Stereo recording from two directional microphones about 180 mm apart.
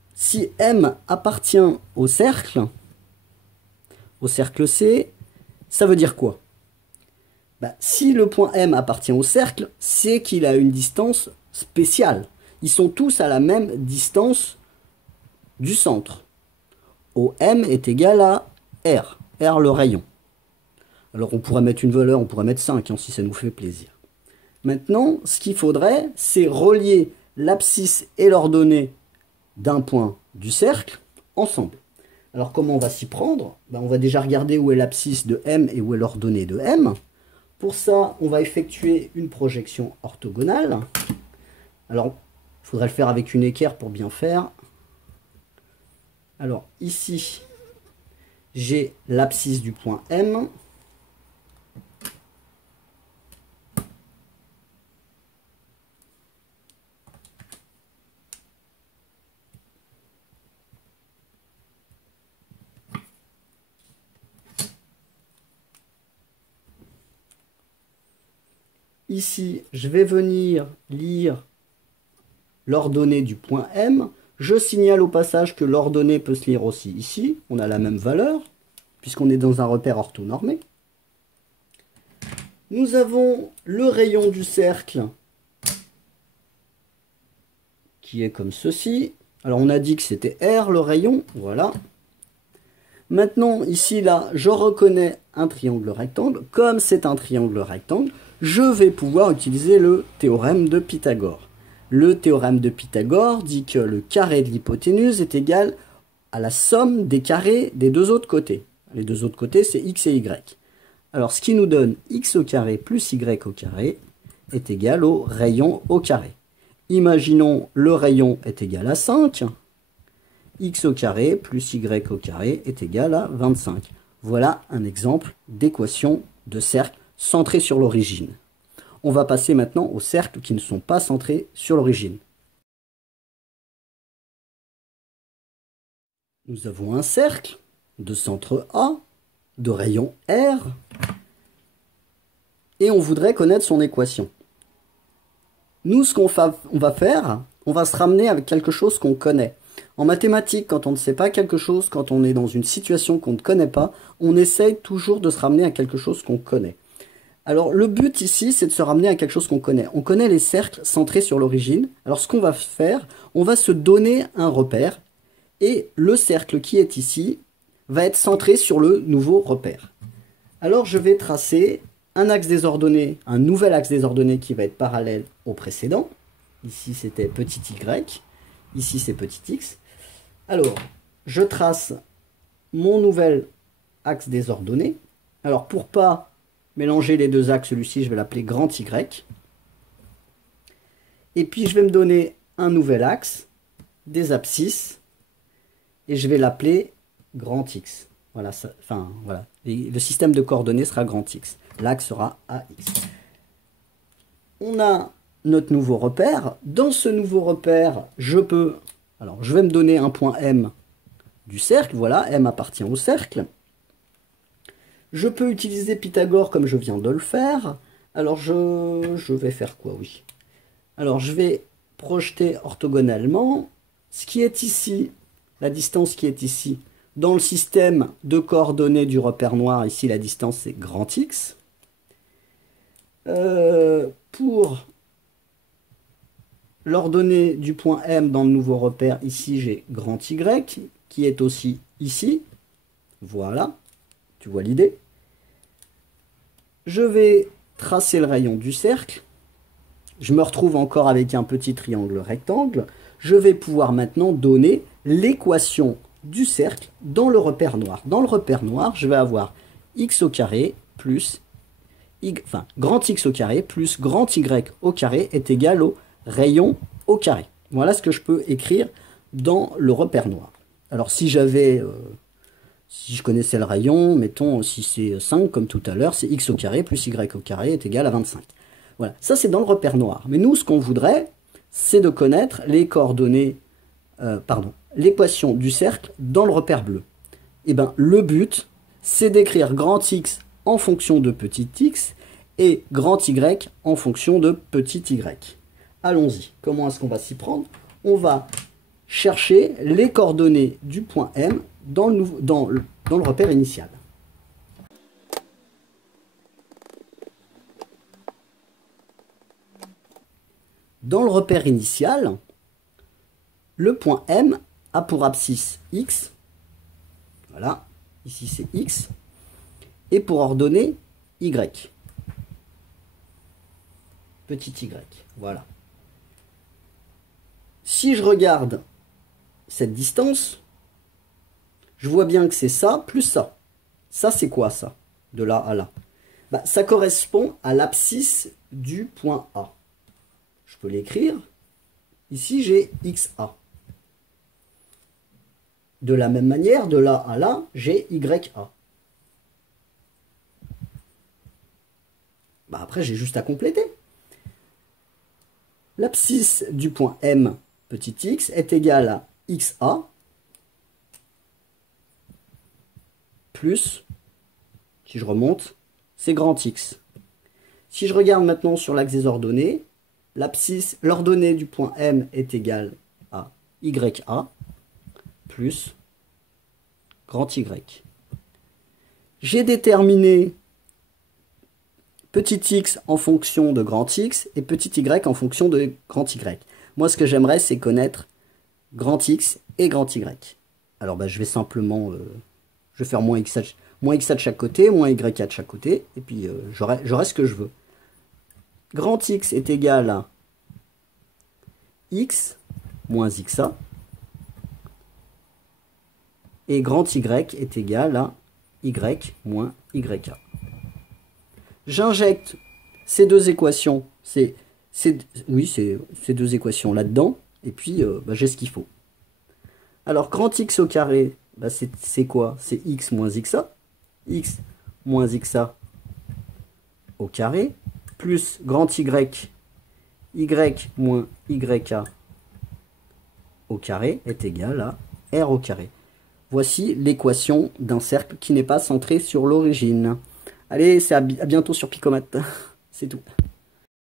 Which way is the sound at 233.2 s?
40° right (ahead or behind).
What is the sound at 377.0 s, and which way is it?
Speech, 35° right (ahead or behind).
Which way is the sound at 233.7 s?
45° right (ahead or behind).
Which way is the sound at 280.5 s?
30° right (ahead or behind).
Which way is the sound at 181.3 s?
45° right (ahead or behind).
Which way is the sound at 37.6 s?
40° right (ahead or behind).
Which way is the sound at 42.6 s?
45° right (ahead or behind).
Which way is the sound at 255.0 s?
15° right (ahead or behind).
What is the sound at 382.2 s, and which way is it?
Speech, 25° right (ahead or behind).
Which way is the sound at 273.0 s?
25° right (ahead or behind).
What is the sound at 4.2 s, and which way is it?
Speech, 30° right (ahead or behind).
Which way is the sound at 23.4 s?
30° right (ahead or behind).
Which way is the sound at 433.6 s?
10° right (ahead or behind).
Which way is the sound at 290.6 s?
35° right (ahead or behind).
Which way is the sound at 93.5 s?
25° right (ahead or behind).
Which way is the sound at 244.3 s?
25° right (ahead or behind).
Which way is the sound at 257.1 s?
40° right (ahead or behind).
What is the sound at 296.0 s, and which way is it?
Speech, 45° right (ahead or behind).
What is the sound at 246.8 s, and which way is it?
Speech, 40° right (ahead or behind).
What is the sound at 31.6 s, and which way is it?
Speech, 40° right (ahead or behind).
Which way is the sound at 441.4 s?
30° right (ahead or behind).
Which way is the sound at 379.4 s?
25° right (ahead or behind).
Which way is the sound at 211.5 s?
40° right (ahead or behind).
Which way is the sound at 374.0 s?
35° right (ahead or behind).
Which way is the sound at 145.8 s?
30° right (ahead or behind).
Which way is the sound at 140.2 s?
35° right (ahead or behind).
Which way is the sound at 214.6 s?
45° right (ahead or behind).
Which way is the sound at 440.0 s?
15° right (ahead or behind).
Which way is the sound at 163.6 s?
30° right (ahead or behind).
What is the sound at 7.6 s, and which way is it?
Speech, 40° right (ahead or behind).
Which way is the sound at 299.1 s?
30° right (ahead or behind).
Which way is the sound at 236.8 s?
45° right (ahead or behind).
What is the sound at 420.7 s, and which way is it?
Speech, 20° right (ahead or behind).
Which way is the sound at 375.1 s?
40° right (ahead or behind).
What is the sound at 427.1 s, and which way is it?
Speech, 20° right (ahead or behind).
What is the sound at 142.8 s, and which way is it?
Speech, 30° right (ahead or behind).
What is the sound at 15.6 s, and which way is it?
Speech, 35° right (ahead or behind).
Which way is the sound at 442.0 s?
15° right (ahead or behind).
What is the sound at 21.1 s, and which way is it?
Speech, 30° right (ahead or behind).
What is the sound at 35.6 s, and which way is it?
Speech, 20° right (ahead or behind).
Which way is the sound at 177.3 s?
45° right (ahead or behind).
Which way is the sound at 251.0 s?
20° right (ahead or behind).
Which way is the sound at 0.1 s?
25° right (ahead or behind).